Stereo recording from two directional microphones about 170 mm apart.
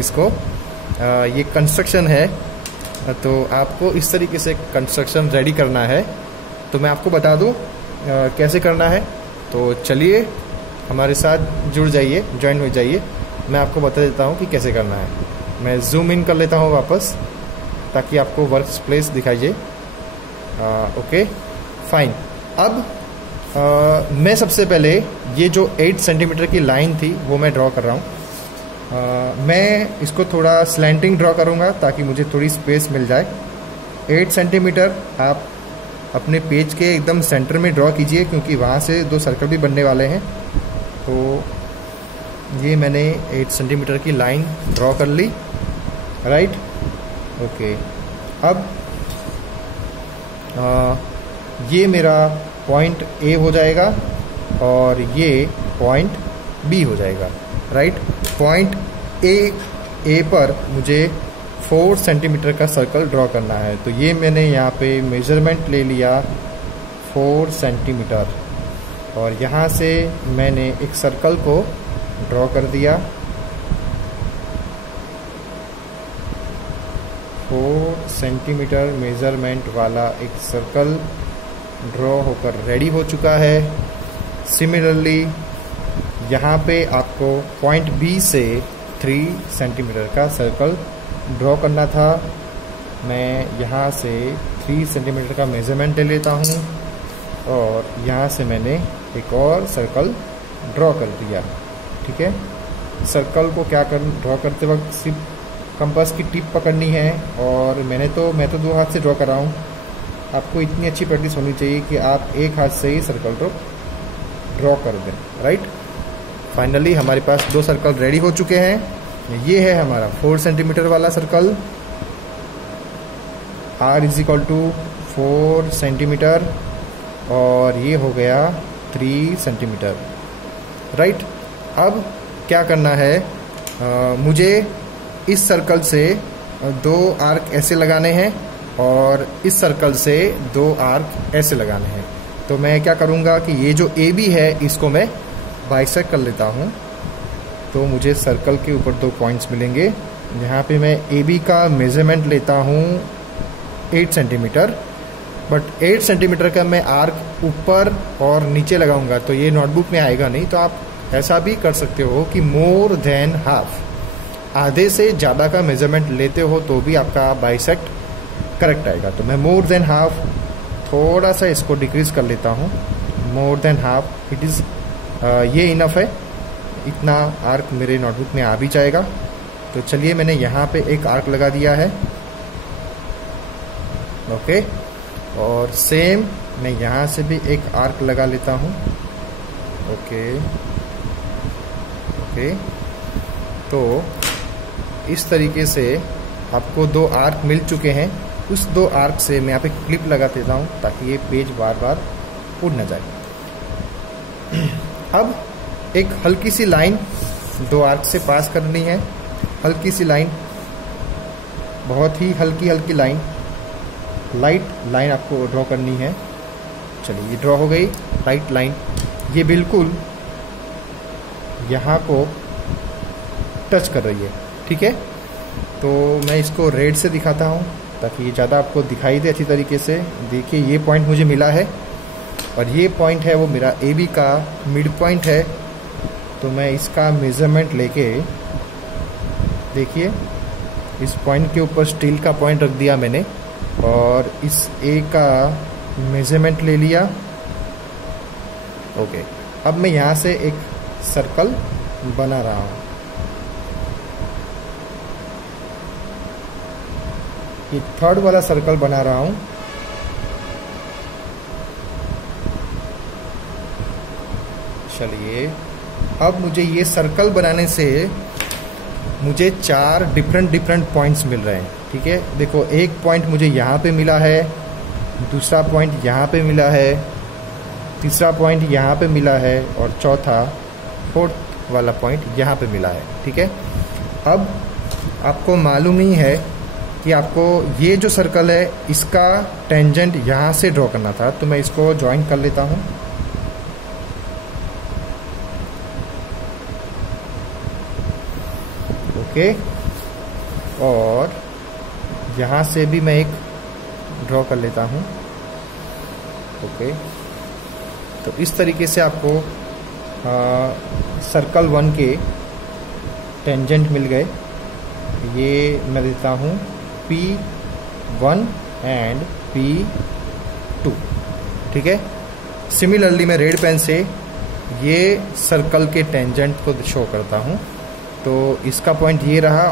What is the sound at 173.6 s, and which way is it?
Speech, 50° right (ahead or behind).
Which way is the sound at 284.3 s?
60° right (ahead or behind).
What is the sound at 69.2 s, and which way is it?
Speech, 45° right (ahead or behind).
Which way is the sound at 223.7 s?
45° right (ahead or behind).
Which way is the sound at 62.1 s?
55° right (ahead or behind).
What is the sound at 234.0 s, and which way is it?
Speech, 75° right (ahead or behind).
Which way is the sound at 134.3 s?
60° right (ahead or behind).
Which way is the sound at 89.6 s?
50° right (ahead or behind).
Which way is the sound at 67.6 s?
45° right (ahead or behind).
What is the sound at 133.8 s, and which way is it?
Speech, 80° right.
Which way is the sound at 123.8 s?
50° right (ahead or behind).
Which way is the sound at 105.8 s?
40° right (ahead or behind).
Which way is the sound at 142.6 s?
65° right (ahead or behind).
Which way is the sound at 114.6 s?
45° right (ahead or behind).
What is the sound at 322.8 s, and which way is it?
Speech, 65° right (ahead or behind).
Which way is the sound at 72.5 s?
50° right (ahead or behind).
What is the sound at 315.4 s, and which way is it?
Speech, 45° right (ahead or behind).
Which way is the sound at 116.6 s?
55° right (ahead or behind).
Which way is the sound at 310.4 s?
45° right (ahead or behind).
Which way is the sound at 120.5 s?
70° right (ahead or behind).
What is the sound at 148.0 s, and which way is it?
Speech, 55° right (ahead or behind).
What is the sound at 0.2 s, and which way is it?
Speech, 70° right (ahead or behind).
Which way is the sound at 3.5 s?
55° right (ahead or behind).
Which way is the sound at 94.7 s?
40° right (ahead or behind).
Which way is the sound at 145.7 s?
75° right (ahead or behind).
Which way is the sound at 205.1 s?
55° right (ahead or behind).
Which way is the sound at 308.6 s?
55° right (ahead or behind).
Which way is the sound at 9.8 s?
70° right (ahead or behind).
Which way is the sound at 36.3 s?
80° right.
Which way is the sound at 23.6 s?
50° right (ahead or behind).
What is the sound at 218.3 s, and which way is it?
Speech, 55° right (ahead or behind).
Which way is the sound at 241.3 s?
55° right (ahead or behind).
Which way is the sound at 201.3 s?
40° right (ahead or behind).